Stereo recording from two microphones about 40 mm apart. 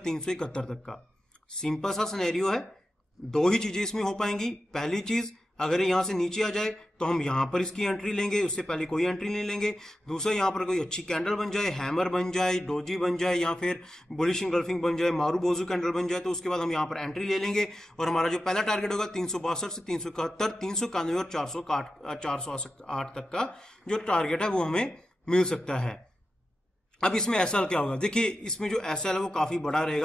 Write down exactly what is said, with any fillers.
तीन सौ इकहत्तर तक का। सिंपल सा सिनेरियो है, दो ही चीजें इसमें हो पाएंगी। पहली चीज, अगर यहां से नीचे आ जाए तो हम यहां पर इसकी एंट्री लेंगे, उससे पहले कोई एंट्री नहीं लेंगे। दूसरा, यहां पर कोई अच्छी कैंडल बन जाए, हैमर बन जाए, डोजी बन जाए, या फिर बुलिश इंगल्फिंग बन जाए, मारूबोजू कैंडल बन जाए, तो उसके बाद हम यहां पर एंट्री ले लेंगे और हमारा जो पहला टारगेट होगा तीन सौ बासठ से तीन सौ इकहत्तर, तीन सौ इक्यानवे और चार सौ चार सौ आठ तक का जो टारगेट है वो हमें मिल सकता है। अब इसमें एस एल क्या होगा? देखिए, इसमें जो एस एल है वो काफी बड़ा रहेगा।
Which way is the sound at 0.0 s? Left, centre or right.
Centre.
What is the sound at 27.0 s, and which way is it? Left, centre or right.
Speech, centre.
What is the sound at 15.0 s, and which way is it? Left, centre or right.
Speech, centre.